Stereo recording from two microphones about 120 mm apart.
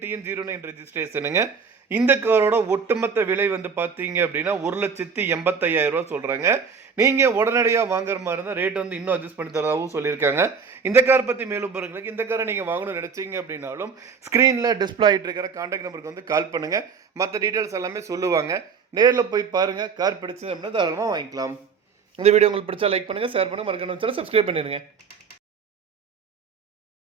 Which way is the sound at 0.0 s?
20° right (ahead or behind).